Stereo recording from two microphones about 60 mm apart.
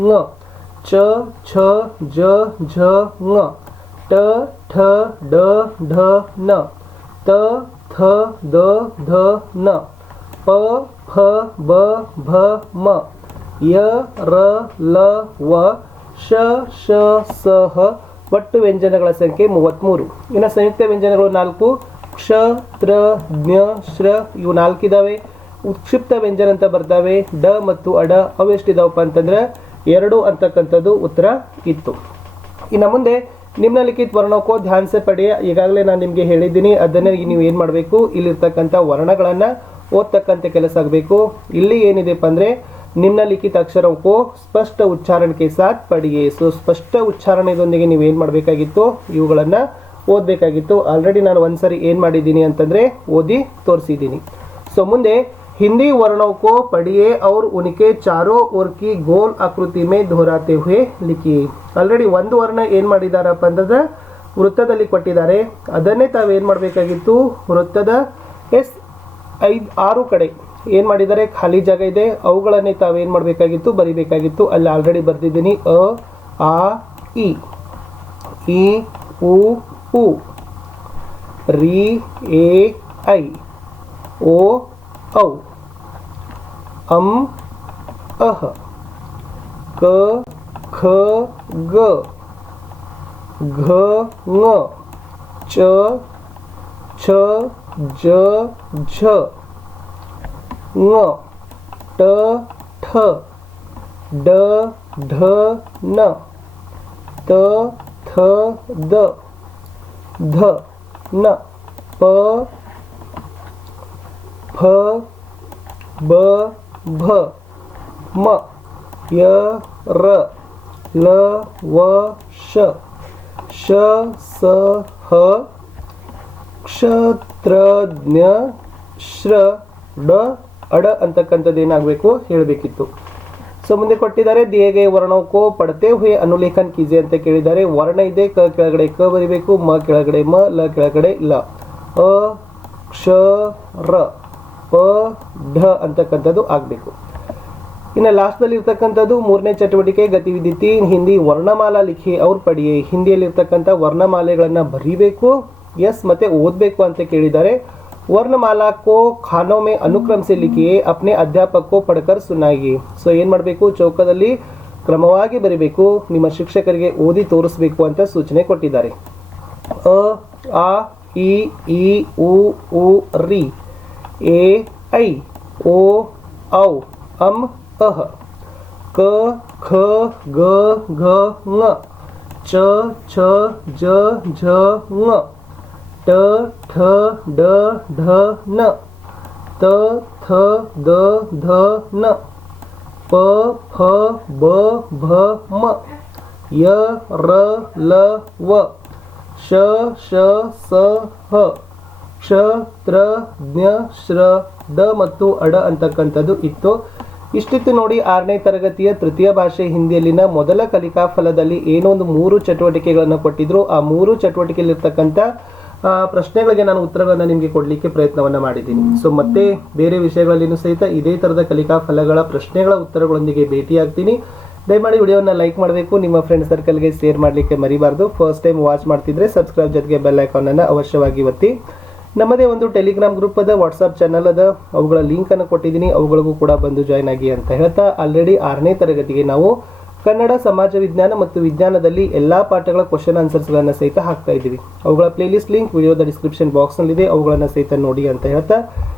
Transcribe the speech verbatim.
ङ च छ ज झ ङ ट ठ ड ढ न त थ द ध न प फ ब भ म य र ल व ಶ ಶ ಸ ಹ ಒಟ್ಟು ವ್ಯಂಜನಗಳ ಸಂಖ್ಯೆ ಮೂವತ್ತ್ಮೂರು. ಇನ್ನು ಸಂಯುಕ್ತ ವ್ಯಂಜನಗಳು ನಾಲ್ಕು ಕ್ಷ ತ್ರ ಜ್ಞ ಶ್ರ ಇವು ನಾಲ್ಕಿದ್ದಾವೆ. ಉತ್ಕ್ಷಿಪ್ತ ವ್ಯಂಜನ ಅಂತ ಬರ್ತಾವೆ ಡ ಮತ್ತು ಅಡ ಅವು ಎಷ್ಟಿದಾವಪ್ಪ ಅಂತಂದ್ರೆ ಎರಡು ಅಂತಕ್ಕಂಥದ್ದು ಉತ್ತರ ಇತ್ತು. ಇನ್ನು ಮುಂದೆ ನಿಮ್ನಲಿಖಿತ ವರ್ಣೋं को ध्यान से पढ़िए. ಈಗಾಗಲೇ ನಾನು ನಿಮಗೆ ಹೇಳಿದ್ದೀನಿ, ಅದನ್ನೇ ನೀವು ಏನು ಮಾಡಬೇಕು, ಇಲ್ಲಿರ್ತಕ್ಕಂಥ ವರ್ಣಗಳನ್ನು ಓದ್ತಕ್ಕಂಥ ಕೆಲಸ ಆಗಬೇಕು. ಇಲ್ಲಿ ಏನಿದೆಪ್ಪ ಅಂದರೆ ನಿಮ್ನಲಿಖಿತ ಅಕ್ಷರೋं को ಸ್ಪಷ್ಟ ಉಚ್ಚಾರಣೆ के साथ पढ़िए. ಸೊ ಸ್ಪಷ್ಟ ಉಚ್ಚಾರಣೆಯೊಂದಿಗೆ ನೀವು ಏನು ಮಾಡಬೇಕಾಗಿತ್ತು, ಇವುಗಳನ್ನು ಓದಬೇಕಾಗಿತ್ತು. ಆಲ್ರೆಡಿ ನಾನು ಒಂದ್ಸರಿ ಏನು ಮಾಡಿದ್ದೀನಿ ಅಂತಂದರೆ ಓದಿ ತೋರಿಸಿದ್ದೀನಿ. ಸೊ ಮುಂದೆ हिंदी वर्णों को पढ़िए और उनके चारों ओर की गोल आकृति में दोहराते हुए लिखिए. ಆಲ್ರೆಡಿ ಒಂದು ವರ್ಣ ಏನು ಮಾಡಿದಾರಪ್ಪ ಅಂತಂದ್ರೆ ವೃತ್ತದಲ್ಲಿ ಕೊಟ್ಟಿದ್ದಾರೆ. ಅದನ್ನೇ ತಾವು ಏನು ಮಾಡಬೇಕಾಗಿತ್ತು, ವೃತ್ತದ ಎಸ್ ಐದು ಆರು ಕಡೆ ಏನು ಮಾಡಿದ್ದಾರೆ ಖಾಲಿ ಜಾಗ ಇದೆ, ಅವುಗಳನ್ನೇ ತಾವು ಏನು ಮಾಡಬೇಕಾಗಿತ್ತು ಬರಿಬೇಕಾಗಿತ್ತು. ಅಲ್ಲಿ ಆಲ್ರೆಡಿ ಬರೆದಿದ್ದೀನಿ ಅ ಆ ಇ ಈ ಉ ಉ ರಿ ಎ ಐ ಓ ಔ अम अह क ख ग घ ङ च छ ज झ ङ ट ठ ड ढ न त थ द ध न प फ ब भ म य र ल व श श स ह ಕ್ಷತ್ರಜ್ಞ ಶ್ರ ಡ ಅಡ ಅಂತಕ್ಕಂಥದ್ದು ಏನಾಗಬೇಕು ಹೇಳಬೇಕಿತ್ತು. ಸೊ ಮುಂದೆ ಕೊಟ್ಟಿದ್ದಾರೆ ದಿಯೇ ಗಯೇ ವರ್ಣೋं को पढ़ते हुए अनुलेखन कीजिए ಅಂತ ಕೇಳಿದ್ದಾರೆ. ವರ್ಣ ಇದೆ, ಕ ಕೆಳಗಡೆ ಕ ಬರಿಬೇಕು, ಮ ಕೆಳಗಡೆ ಮ, ಲ ಕೆಳಗಡೆ ಲ, ಅ ಕ್ಷ ರ ಪ ಢ ಅಂತಕ್ಕಂಥದ್ದು ಆಗಬೇಕು. ಇನ್ನು ಲಾಸ್ಟ್ನಲ್ಲಿ ಇರ್ತಕ್ಕಂಥದ್ದು ಮೂರನೇ ಚಟುವಟಿಕೆ ಗತಿವಿಧಿ ತೀನ್ ಹಿಂದಿ ವರ್ಣಮಾಲಾ ಲಿಖಿ ಅವ್ರು ಪಡಿಯೇ. ಹಿಂದಿಯಲ್ಲಿ ಇರ್ತಕ್ಕಂಥ ವರ್ಣಮಾಲೆಗಳನ್ನು ಬರೀಬೇಕು, ಎಸ್ ಮತ್ತೆ ಓದಬೇಕು ಅಂತ ಕೇಳಿದ್ದಾರೆ. ವರ್ಣಮಾಲಾ ಕೋ ಖಾನೋ ಮೇ ಅನುಕ್ರಮ ಸೆ ಲಿಖಿಯೇ, ಅಪ್ನೆ ಅಧ್ಯಾಪಕ ಕೋ ಪಢಕರ್ ಸುನಾಯಿಯೇ. ಸೊ ಏನು ಮಾಡಬೇಕು, ಚೌಕದಲ್ಲಿ ಕ್ರಮವಾಗಿ ಬರೀಬೇಕು, ನಿಮ್ಮ ಶಿಕ್ಷಕರಿಗೆ ಓದಿ ತೋರಿಸಬೇಕು ಅಂತ ಸೂಚನೆ ಕೊಟ್ಟಿದ್ದಾರೆ. ಅ ಆ ಇ ಈ ಉ ಉ ರಿ ए ऐ ओ औ अम अह क ख ग घ ङ च छ ज झ ङ ट ठ ड ढ न त थ द ध न प फ ब भ म य र ल व श श स ह ಕ್ಷತ್ರಜ್ಞ ಶ್ರ ಡ ಮತ್ತು ಅಡ ಅಂತಕ್ಕಂಥದ್ದು ಇತ್ತು. ಇಷ್ಟಿತ್ತು ನೋಡಿ ಆರನೇ ತರಗತಿಯ ತೃತೀಯ ಭಾಷೆ ಹಿಂದಿಯಲ್ಲಿನ ಮೊದಲ ಕಲಿಕಾ ಫಲದಲ್ಲಿ ಏನೋ ಒಂದು ಮೂರು ಚಟುವಟಿಕೆಗಳನ್ನು ಕೊಟ್ಟಿದ್ರು. ಆ ಮೂರು ಚಟುವಟಿಕೆಯಲ್ಲಿರ್ತಕ್ಕಂಥ ಪ್ರಶ್ನೆಗಳಿಗೆ ನಾನು ಉತ್ತರಗಳನ್ನು ನಿಮಗೆ ಕೊಡಲಿಕ್ಕೆ ಪ್ರಯತ್ನವನ್ನು ಮಾಡಿದ್ದೀನಿ. ಸೊ ಮತ್ತೆ ಬೇರೆ ವಿಷಯಗಳಲ್ಲಿನೂ ಸಹಿತ ಇದೇ ಥರದ ಕಲಿಕಾ ಫಲಗಳ ಪ್ರಶ್ನೆಗಳ ಉತ್ತರಗಳೊಂದಿಗೆ ಭೇಟಿಯಾಗ್ತೀನಿ. ದಯಮಾಡಿ ವಿಡಿಯೋನ ಲೈಕ್ ಮಾಡಬೇಕು, ನಿಮ್ಮ ಫ್ರೆಂಡ್ ಸರ್ಕಲ್ಗೆ ಶೇರ್ ಮಾಡಲಿಕ್ಕೆ ಮರಿಬಾರ್ದು. ಫಸ್ಟ್ ಟೈಮ್ ವಾಚ್ ಮಾಡ್ತಿದ್ರೆ ಸಬ್ಸ್ಕ್ರೈಬ್ ಜೊತೆಗೆ ಬೆಲ್ ಐಕಾನನ್ನು ಅವಶ್ಯವಾಗಿ ಒತ್ತಿ. ನಮ್ಮದೇ ಒಂದು ಟೆಲಿಗ್ರಾಮ್ ಗ್ರೂಪ್ ಅದ, ವಾಟ್ಸಪ್ ಚಾನಲ್ ಅದ, ಅವುಗಳ ಲಿಂಕನ್ನು ಕೊಟ್ಟಿದ್ದೀನಿ, ಅವುಗಳಿಗೂ ಕೂಡ ಬಂದು ಜಾಯ್ನ್ ಆಗಿ ಅಂತ ಹೇಳ್ತಾ ಆಲ್ರೆಡಿ ಆರನೇ ತರಗತಿಗೆ ನಾವು ಕನ್ನಡ ಸಮಾಜ ವಿಜ್ಞಾನ ಮತ್ತು ವಿಜ್ಞಾನದಲ್ಲಿ ಎಲ್ಲ ಪಾಠಗಳ ಕ್ವಶನ್ ಆನ್ಸರ್ಸ್ಗಳನ್ನು ಸಹಿತ ಹಾಕ್ತಾ ಇದ್ದೀವಿ. ಅವುಗಳ ಪ್ಲೇಲಿಸ್ಟ್ ಲಿಂಕ್ ವಿಡಿಯೋದ ಡಿಸ್ಕ್ರಿಪ್ಷನ್ ಬಾಕ್ಸ್ನಲ್ಲಿದೆ, ಅವುಗಳನ್ನು ಸಹಿತ ನೋಡಿ ಅಂತ ಹೇಳ್ತಾ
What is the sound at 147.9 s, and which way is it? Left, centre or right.
Speech, centre.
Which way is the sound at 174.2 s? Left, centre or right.
Centre.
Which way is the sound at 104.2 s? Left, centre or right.
Centre.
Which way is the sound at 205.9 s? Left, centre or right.
Centre.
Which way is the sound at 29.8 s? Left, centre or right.
Centre.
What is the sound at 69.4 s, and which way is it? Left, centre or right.
A man's voice, centre.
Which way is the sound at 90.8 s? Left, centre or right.
Centre.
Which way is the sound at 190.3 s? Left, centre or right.
Centre.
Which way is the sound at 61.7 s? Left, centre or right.
Centre.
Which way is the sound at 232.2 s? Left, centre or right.
Centre.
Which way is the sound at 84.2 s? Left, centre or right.
Centre.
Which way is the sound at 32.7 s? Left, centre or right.
Centre.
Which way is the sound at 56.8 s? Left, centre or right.
Right.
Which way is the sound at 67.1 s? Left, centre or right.
Centre.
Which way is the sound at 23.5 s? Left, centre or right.
Centre.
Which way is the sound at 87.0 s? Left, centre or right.
Centre.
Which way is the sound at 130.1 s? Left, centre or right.
Centre.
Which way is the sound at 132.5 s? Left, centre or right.
Centre.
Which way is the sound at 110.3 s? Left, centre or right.
Centre.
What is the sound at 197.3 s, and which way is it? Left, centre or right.
Speech, centre.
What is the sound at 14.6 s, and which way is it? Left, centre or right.
Speech, centre.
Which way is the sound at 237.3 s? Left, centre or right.
Right.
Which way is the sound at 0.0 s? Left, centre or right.
Centre.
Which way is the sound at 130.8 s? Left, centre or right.
Centre.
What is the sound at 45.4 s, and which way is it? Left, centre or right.
Speech, centre.